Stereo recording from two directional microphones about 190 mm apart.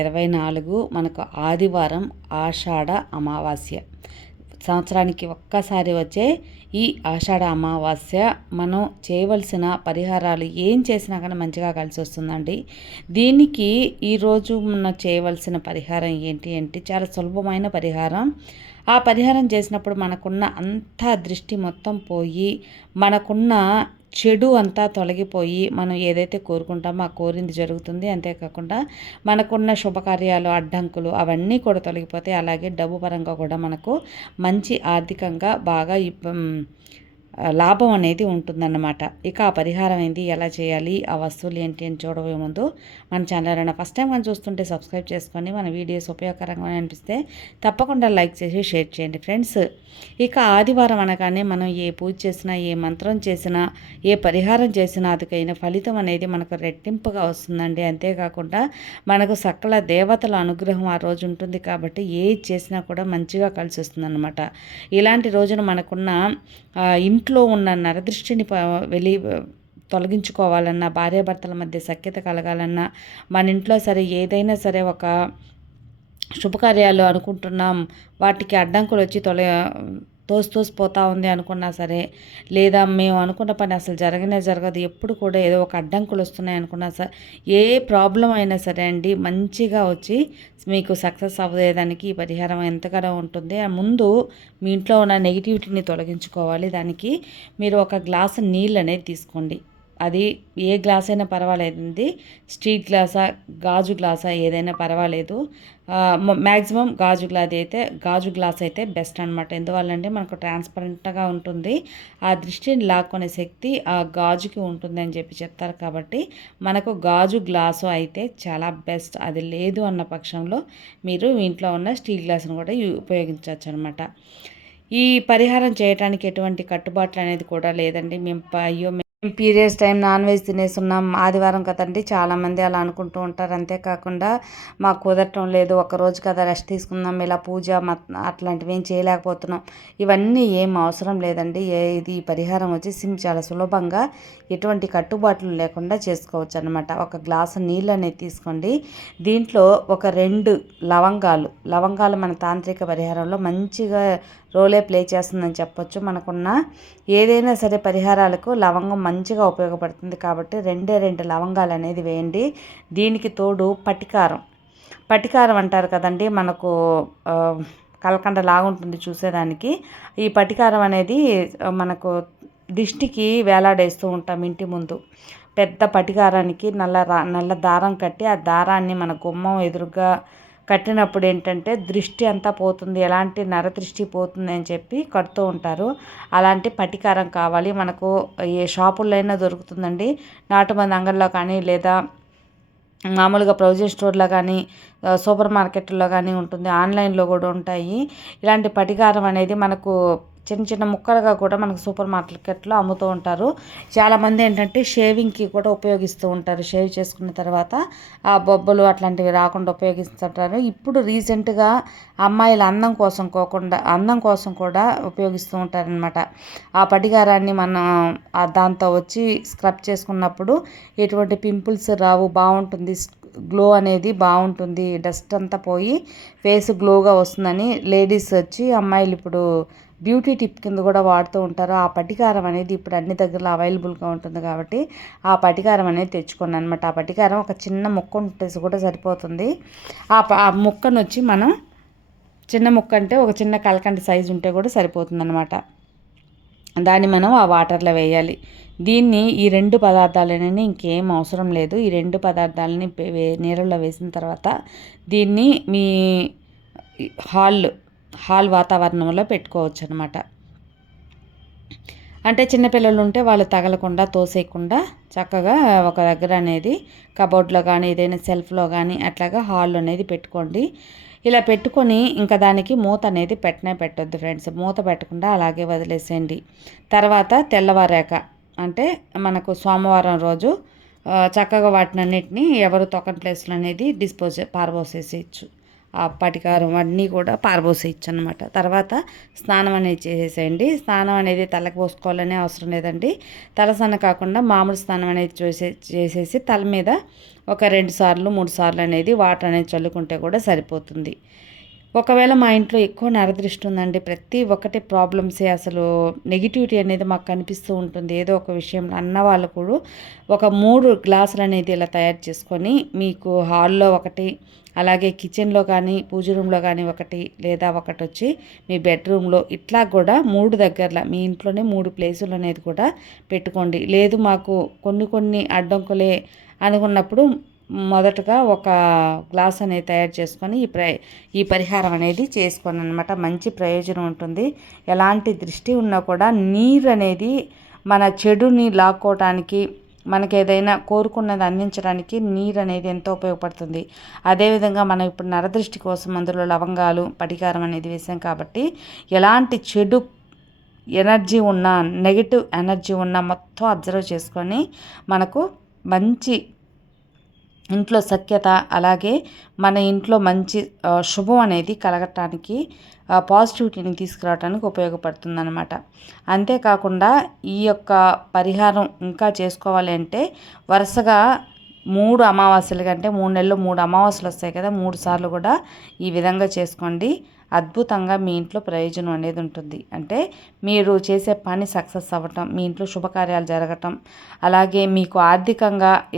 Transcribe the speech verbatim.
ఇరవై నాలుగు మనకు ఆదివారం ఆషాఢ అమావాస్య. సంవత్సరానికి ఒక్కసారి వచ్చే ఈ ఆషాఢ అమావాస్య మనం చేయవలసిన పరిహారాలు ఏం చేసినా కానీ మంచిగా కలిసి వస్తుందండి. దీనికి ఈరోజు మనం చేయవలసిన పరిహారం ఏంటి అంటే చాలా సులభమైన పరిహారం. ఆ పరిహారం చేసినప్పుడు మనకున్న అంతా దృష్టి మొత్తం పోయి మనకున్న చెడు అంతా తొలగిపోయి మనం ఏదైతే కోరుకుంటామో ఆ కోరింది జరుగుతుంది. అంతేకాకుండా మనకున్న శుభకార్యాలు అడ్డంకులు అవన్నీ కూడా తొలగిపోతాయి. అలాగే డబ్బు పరంగా కూడా మనకు మంచి ఆర్థికంగా బాగా లాభం అనేది ఉంటుందన్నమాట. ఇక ఆ పరిహారం ఏంటి, ఎలా చేయాలి, ఆ వస్తువులు ఏంటి అని చూడబోయే ముందు మన ఛానల్ అయినా ఫస్ట్ టైం కానీ చూస్తుంటే సబ్స్క్రైబ్ చేసుకొని మన వీడియోస్ ఉపయోగకరంగా అనిపిస్తే తప్పకుండా లైక్ చేసి షేర్ చేయండి ఫ్రెండ్స్. ఇక ఆదివారం అనగానే మనం ఏ పూజ చేసినా, ఏ మంత్రం చేసినా, ఏ పరిహారం చేసినా అదికైన ఫలితం అనేది మనకు రెట్టింపుగా వస్తుందండి. అంతేకాకుండా మనకు సకల దేవతల అనుగ్రహం ఆ రోజు ఉంటుంది కాబట్టి ఏది చేసినా కూడా మంచిగా కలిసి వస్తుందన్నమాట. ఇలాంటి రోజున మనకున్న ఇంట్లో ఉన్న నరదృష్టిని వెళ్ళి తొలగించుకోవాలన్నా, భార్యాభర్తల మధ్య సఖ్యత కలగాలన్నా, మన ఇంట్లో సరే ఏదైనా సరే ఒక శుభకార్యాలు అనుకుంటున్నాం వాటికి అడ్డంకులు వచ్చి తొల తోసి తోసిపోతూ ఉంది అనుకున్నా సరే, లేదా మేము అనుకున్న పని అసలు జరగనే జరగదు, ఎప్పుడు కూడా ఏదో ఒక అడ్డంకులు వస్తున్నాయి అనుకున్నా సరే, ఏ ప్రాబ్లం అయినా సరే అండి మంచిగా వచ్చి మీకు సక్సెస్ అవ్వేదానికి ఈ పరిహారం ఎంతగానో ఉంటుంది. ముందు మీ ఇంట్లో ఉన్న నెగిటివిటీని తొలగించుకోవాలి. దానికి మీరు ఒక గ్లాసు నీళ్ళు అనేది తీసుకోండి. అది ఏ గ్లాస్ అయినా పర్వాలేదండి, స్టీల్ గ్లాసా గాజు గ్లాసా ఏదైనా పర్వాలేదు. మ్యాక్సిమం గాజు గ్లాస్ అయితే గాజు గ్లాస్ అయితే బెస్ట్ అనమాట. ఎందువల్లంటే మనకు ట్రాన్స్పరెంట్గా ఉంటుంది, ఆ దృష్టిని లాక్కునే శక్తి ఆ గాజుకి ఉంటుంది అని చెప్పి చెప్తారు. కాబట్టి మనకు గాజు గ్లాసు అయితే చాలా బెస్ట్. అది లేదు అన్న పక్షంలో మీరు ఇంట్లో ఉన్న స్టీల్ గ్లాసును కూడా ఉపయోగించవచ్చు అనమాట. ఈ పరిహారం చేయడానికి ఎటువంటి కట్టుబాట్లు అనేది కూడా లేదండి. మేము అయ్యో పీరియడ్స్ టైం నాన్ వెజ్ తినేస్తున్నాం ఆదివారం కదండి, చాలామంది అలా అనుకుంటూ ఉంటారు. అంతేకాకుండా మాకు కుదరటం లేదు, ఒక రోజు కదా రెస్ట్ తీసుకుందాం, ఇలా పూజ అట్లాంటివి ఏం చేయలేకపోతున్నాం, ఇవన్నీ ఏం అవసరం లేదండి. ఇది పరిహారం వచ్చి చాలా సులభంగా ఎటువంటి కట్టుబాట్లు లేకుండా చేసుకోవచ్చు అనమాట. ఒక గ్లాసు నీళ్ళు అనేది తీసుకోండి. దీంట్లో ఒక రెండు లవంగాలు లవంగాలు మన తాంత్రిక పరిహారంలో మంచిగా రోలే ప్లే చేస్తుందని చెప్పొచ్చు. మనకున్న ఏదైనా సరే పరిహారాలకు లవంగం మంచిగా ఉపయోగపడుతుంది కాబట్టి రెండే రెండు లవంగాలు అనేది వేయండి. దీనికి తోడు పటికారం పటికారం అంటారు కదండి, మనకు కలకండ లాగుంటుంది చూసేదానికి. ఈ పటికారం అనేది మనకు దిష్టికి వేలాడేస్తూ ఉంటాం ఇంటి ముందు. పెద్ద పటికారానికి నల్ల నల్ల దారం కట్టి ఆ దారాన్ని మన గుమ్మం ఎదురుగా కట్టినప్పుడు ఏంటంటే దృష్టి అంతా పోతుంది, ఎలాంటి నరదృష్టి పోతుంది అని చెప్పి కడుతూ ఉంటారు. అలాంటి పటికారం కావాలి. మనకు ఏ షాపుల్లో అయినా దొరుకుతుందండి, నాటుమంది అంగడిలో కానీ లేదా మామూలుగా ప్రొవిజన్ స్టోర్లో కానీ సూపర్ మార్కెట్లో కానీ ఉంటుంది, ఆన్లైన్లో కూడా ఉంటాయి. ఇలాంటి పటికారం అనేది మనకు చిన్న చిన్న ముక్కలుగా కూడా మనకు సూపర్ మార్కెట్లో అమ్ముతూ ఉంటారు. చాలామంది ఏంటంటే షేవింగ్కి కూడా ఉపయోగిస్తూ ఉంటారు. షేవ్ చేసుకున్న తర్వాత ఆ బొబ్బలు అట్లాంటివి రాకుండా ఉపయోగిస్తుంటారు. ఇప్పుడు రీసెంట్గా అమ్మాయిల అందం కోసం కోకుండా అందం కోసం కూడా ఉపయోగిస్తూ ఉంటారనమాట. ఆ పటికారాన్ని మనం దాంతో వచ్చి స్క్రబ్ చేసుకున్నప్పుడు ఎటువంటి పింపుల్స్ రావు, బాగుంటుంది, గ్లో అనేది బాగుంటుంది, డస్ట్ అంతా పోయి ఫేస్ గ్లోగా వస్తుందని లేడీస్ వచ్చి అమ్మాయిలు ఇప్పుడు బ్యూటీ టిప్ కింద కూడా వాడుతూ ఉంటారు. ఆ పటికారం అనేది ఇప్పుడు అన్ని దగ్గరలో అవైలబుల్గా ఉంటుంది కాబట్టి ఆ పటికారం అనేది తెచ్చుకున్నాను అనమాట. ఆ పటికారం ఒక చిన్న ముక్క ఉంటేసి కూడా సరిపోతుంది. ఆ ముక్కను వచ్చి మనం చిన్న ముక్క అంటే ఒక చిన్న కలకండి సైజు ఉంటే కూడా సరిపోతుంది అనమాట. దాన్ని మనం ఆ వాటర్లో వేయాలి. దీన్ని ఈ రెండు పదార్థాలనే ఇంకేం అవసరం లేదు. ఈ రెండు పదార్థాలని నీళ్ళలో వేసిన తర్వాత దీన్ని మీ హాల్ హాల్ వాతావరణంలో పెట్టుకోవచ్చు అనమాట. అంటే చిన్నపిల్లలు ఉంటే వాళ్ళు తగలకుండా తోసేయకుండా చక్కగా ఒక దగ్గర అనేది కబోర్డ్లో కానీ ఏదైనా సెల్ఫ్లో కానీ అట్లాగా హాల్ అనేది పెట్టుకోండి. ఇలా పెట్టుకొని ఇంకా దానికి మూత అనేది పెట్టనే పెట్టొద్దు ఫ్రెండ్స్. మూత పెట్టకుండా అలాగే వదిలేసేయండి. తర్వాత తెల్లవారాక అంటే మనకు సోమవారం రోజు చక్కగా వాటిని అన్నిటినీ ఎవరు తొక్కని ప్లేస్లో అనేది డిస్పోజ్ పారబోసేసేయచ్చు. ఆ పటికారం అన్నీ కూడా పారబోసేయచ్చు అనమాట. తర్వాత స్నానం అనేది చేసేసేయండి. స్నానం అనేది తలకు పోసుకోవాలనే అవసరం లేదండి. తలసన కాకుండా మామూలు స్నానం అనేది చేసే చేసేసి తల మీద ఒక రెండు సార్లు మూడు సార్లు అనేది వాటర్ అనేది చల్లుకుంటే కూడా సరిపోతుంది. ఒకవేళ మా ఇంట్లో ఎక్కువ నరదృష్టి ఉందండి, ప్రతి ఒక్కటి ప్రాబ్లమ్సే, అసలు నెగిటివిటీ అనేది మాకు కనిపిస్తూ ఉంటుంది ఏదో ఒక విషయంలో అన్న వాళ్ళు కూడా ఒక మూడు గ్లాసులు అనేది ఇలా తయారు చేసుకొని మీకు హాల్లో ఒకటి, అలాగే కిచెన్లో కానీ పూజ రూమ్లో కానీ ఒకటి, లేదా ఒకటి వచ్చి మీ బెడ్రూమ్లో, ఇట్లా కూడా మూడు దగ్గరలో మీ ఇంట్లోనే మూడు ప్లేసులు అనేది కూడా పెట్టుకోండి. లేదు మాకు కొన్ని కొన్ని అడ్డంకులే అనుకున్నప్పుడు మొదటగా ఒక గ్లాస్ అనేది తయారు చేసుకొని ఈ ప్ర ఈ పరిహారం అనేది చేసుకోండి అనమాట. మంచి ప్రయోజనం ఉంటుంది. ఎలాంటి దృష్టి ఉన్నా కూడా నీరు అనేది మన చెడుని లాక్కోవటానికి, మనకి ఏదైనా కోరుకున్నది అందించడానికి నీరు అనేది ఎంతో ఉపయోగపడుతుంది. అదేవిధంగా మనం ఇప్పుడు నరదృష్టి కోసం అందులో లవంగాలు పటికారం అనేది వేసాం కాబట్టి ఎలాంటి చెడు ఎనర్జీ ఉన్నా, నెగిటివ్ ఎనర్జీ ఉన్నా మొత్తం అబ్జర్వ్ చేసుకొని మనకు మంచి ఇంట్లో సఖ్యత, అలాగే మన ఇంట్లో మంచి శుభం అనేది కలగటానికి, పాజిటివిటీని తీసుకురావడానికి ఉపయోగపడుతుంది అన్నమాట. అంతేకాకుండా ఈ యొక్క పరిహారం ఇంకా చేసుకోవాలి అంటే వరుసగా మూడు అమావాస్యల కంటే మూడు నెలలు మూడు అమావాస్యలు వస్తాయి కదా, మూడు సార్లు కూడా ఈ విధంగా చేసుకోండి. అద్భుతంగా మీ ఇంట్లో ప్రయోజనం అనేది ఉంటుంది. అంటే మీరు చేసే పని సక్సెస్ అవ్వటం, మీ ఇంట్లో శుభకార్యాలు జరగటం, అలాగే మీకు ఆర్థికంగా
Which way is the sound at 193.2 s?
5° right (ahead or behind).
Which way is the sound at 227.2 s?
15° right (ahead or behind).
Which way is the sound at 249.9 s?
30° right (ahead or behind).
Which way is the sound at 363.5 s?
Centre (ahead or behind).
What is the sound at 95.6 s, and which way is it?
Speech, 45° right (ahead or behind).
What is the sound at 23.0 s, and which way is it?
Speech, 30° right (ahead or behind).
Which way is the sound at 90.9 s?
40° right (ahead or behind).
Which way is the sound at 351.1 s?
5° right (ahead or behind).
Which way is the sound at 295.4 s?
40° right (ahead or behind).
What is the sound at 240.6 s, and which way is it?
A woman's voice, 45° right (ahead or behind).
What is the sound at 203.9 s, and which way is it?
A woman's voice, 25° right (ahead or behind).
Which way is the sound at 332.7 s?
15° right (ahead or behind).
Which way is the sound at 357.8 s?
Centre (ahead or behind).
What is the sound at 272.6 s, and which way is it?
A woman's voice, 35° right (ahead or behind).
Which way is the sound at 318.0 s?
40° right (ahead or behind).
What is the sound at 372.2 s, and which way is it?
A woman's voice, 10° right (ahead or behind).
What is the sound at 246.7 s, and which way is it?
A woman's voice, 30° right (ahead or behind).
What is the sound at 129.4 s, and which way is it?
A woman's voice, 20° right (ahead or behind).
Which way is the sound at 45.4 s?
30° right (ahead or behind).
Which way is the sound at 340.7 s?
Centre (ahead or behind).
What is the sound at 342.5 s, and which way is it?
Speech, 5° right (ahead or behind).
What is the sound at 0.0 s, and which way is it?
Speech, 30° right (ahead or behind).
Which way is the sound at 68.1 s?
40° right (ahead or behind).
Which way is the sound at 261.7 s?
35° right (ahead or behind).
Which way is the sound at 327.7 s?
30° right (ahead or behind).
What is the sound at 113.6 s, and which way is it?
Speech, 35° right (ahead or behind).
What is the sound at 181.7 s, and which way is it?
A woman's voice, 10° right (ahead or behind).